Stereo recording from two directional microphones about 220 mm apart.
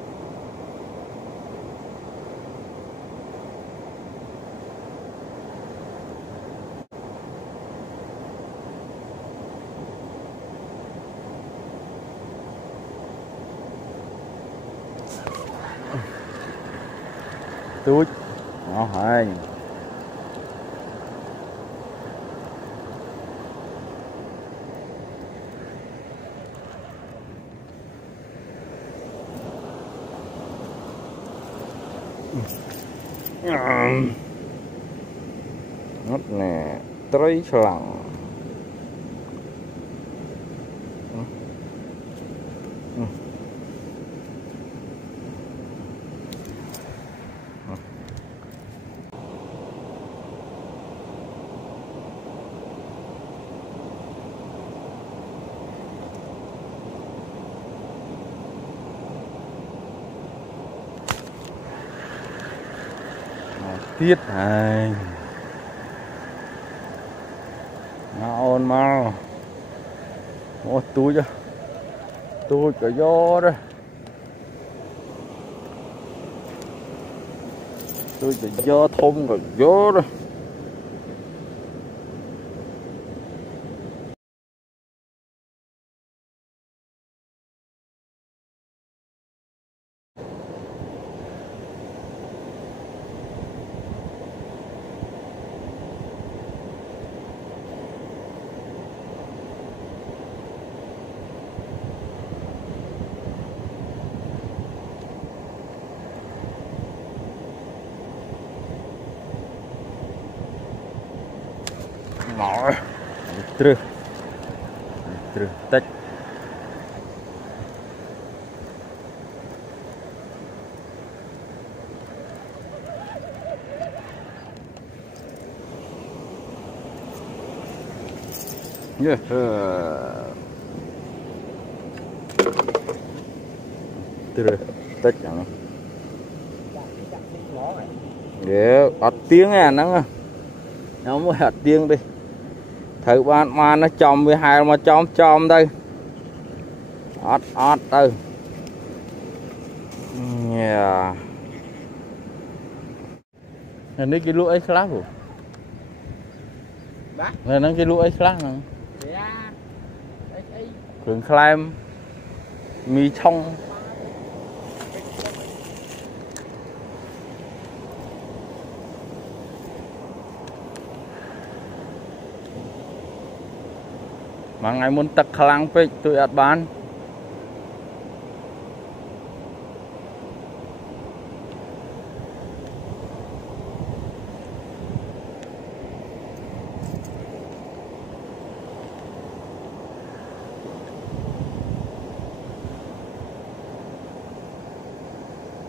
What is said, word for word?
Túi đó hay nó nè tới lần tiết này nó ôn mau một túi cho túi cả gió đây túi cả gió thông cả gió đây mỏi trừ trừ tách yeah. Trừ tách chẳng để bắt tiếng à nó nó mới hạt tiếng đi thử ban mà nó chồng với hai mà chom chom đây ót ót đây yeah. Này cái lúa ấy khác rồi này nó cái lúa ấy khác nè cường climb mì trong mà ngày muốn tắc khlang pe tụi ạt bán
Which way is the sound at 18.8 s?
10° left (ahead or behind).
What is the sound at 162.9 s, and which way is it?
Speech, centre (ahead or behind).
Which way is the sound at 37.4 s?
5° left (ahead or behind).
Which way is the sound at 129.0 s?
5° left (ahead or behind).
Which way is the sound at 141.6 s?
Centre (ahead or behind).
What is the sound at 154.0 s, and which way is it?
Speech, 25° left (ahead or behind).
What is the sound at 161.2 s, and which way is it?
Speech, 10° left (ahead or behind).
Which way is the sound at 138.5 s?
10° left (ahead or behind).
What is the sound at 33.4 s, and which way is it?
Speech, 5° left (ahead or behind).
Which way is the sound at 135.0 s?
10° left (ahead or behind).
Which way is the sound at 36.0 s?
5° left (ahead or behind).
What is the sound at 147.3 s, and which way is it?
Speech, 5° left (ahead or behind).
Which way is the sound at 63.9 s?
5° left (ahead or behind).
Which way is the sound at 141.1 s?
10° right (ahead or behind).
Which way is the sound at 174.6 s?
5° left (ahead or behind).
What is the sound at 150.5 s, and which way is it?
Speech, 10° left (ahead or behind).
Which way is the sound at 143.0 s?
Centre (ahead or behind).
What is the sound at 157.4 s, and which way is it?
Speech, 25° left (ahead or behind).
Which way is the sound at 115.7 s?
10° left (ahead or behind).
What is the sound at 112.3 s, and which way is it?
Speech, centre (ahead or behind).